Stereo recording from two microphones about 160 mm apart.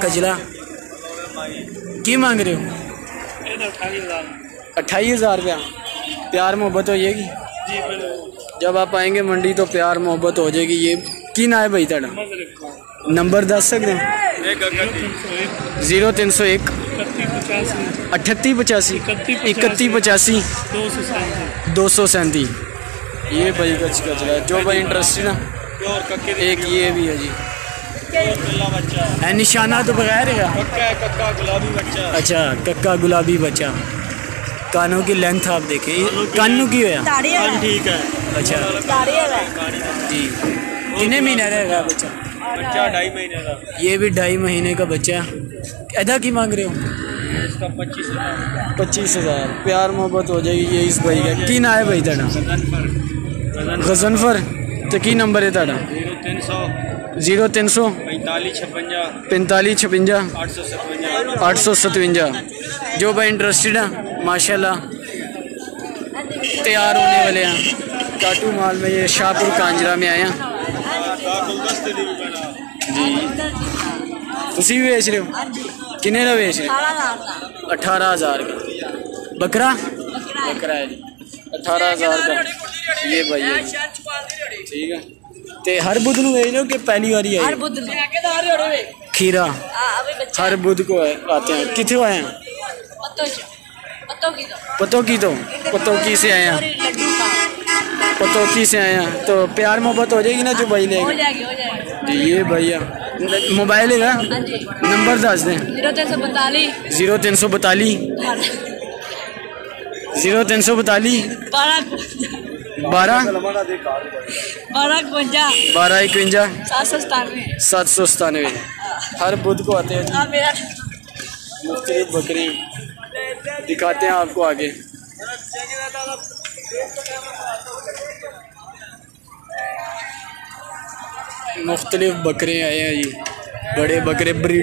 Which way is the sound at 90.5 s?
5° left (ahead or behind).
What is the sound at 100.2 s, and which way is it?
Speech, 5° left (ahead or behind).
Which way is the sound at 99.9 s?
10° right (ahead or behind).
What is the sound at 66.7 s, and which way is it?
A man's voice, centre (ahead or behind).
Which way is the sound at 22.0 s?
5° left (ahead or behind).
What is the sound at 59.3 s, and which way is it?
A man's voice, centre (ahead or behind).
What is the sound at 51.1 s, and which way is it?
A man's voice, centre (ahead or behind).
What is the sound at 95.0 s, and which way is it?
Speech, 5° left (ahead or behind).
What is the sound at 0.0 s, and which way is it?
Speech, 5° right (ahead or behind).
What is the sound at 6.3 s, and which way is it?
Speech, 5° right (ahead or behind).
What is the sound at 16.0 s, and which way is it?
Speech, 5° right (ahead or behind).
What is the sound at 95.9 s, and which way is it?
Speech, 5° right (ahead or behind).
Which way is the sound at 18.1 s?
15° left (ahead or behind).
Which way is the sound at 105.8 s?
10° left (ahead or behind).